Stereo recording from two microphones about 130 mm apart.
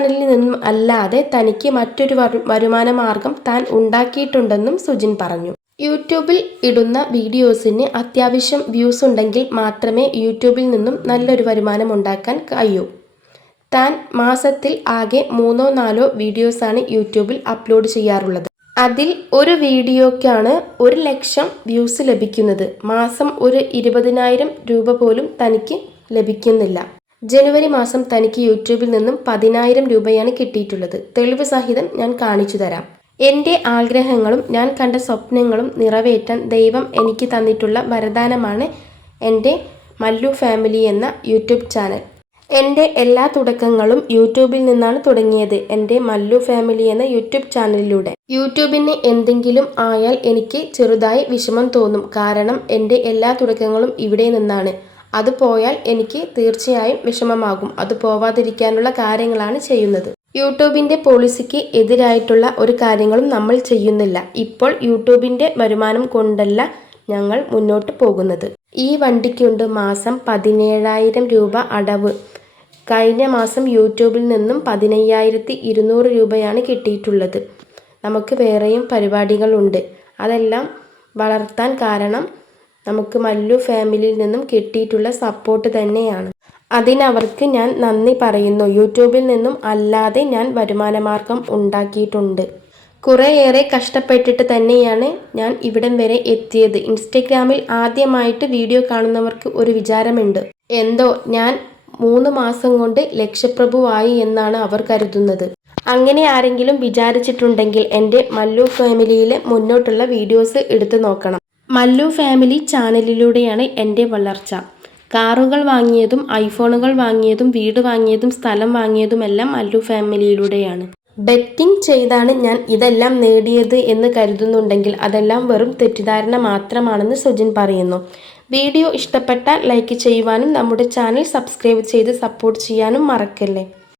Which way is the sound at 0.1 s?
30° left (ahead or behind).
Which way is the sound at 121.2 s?
25° left (ahead or behind).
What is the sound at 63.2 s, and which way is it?
A woman's voice, 15° left (ahead or behind).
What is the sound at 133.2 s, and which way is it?
A woman's voice, 25° left (ahead or behind).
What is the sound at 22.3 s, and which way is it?
A woman's voice, 20° left (ahead or behind).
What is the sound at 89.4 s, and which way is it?
A woman's voice, 15° left (ahead or behind).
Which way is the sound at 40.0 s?
15° left (ahead or behind).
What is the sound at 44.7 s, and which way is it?
A woman's voice, 20° left (ahead or behind).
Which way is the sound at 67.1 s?
10° left (ahead or behind).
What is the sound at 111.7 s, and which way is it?
A woman's voice, 15° left (ahead or behind).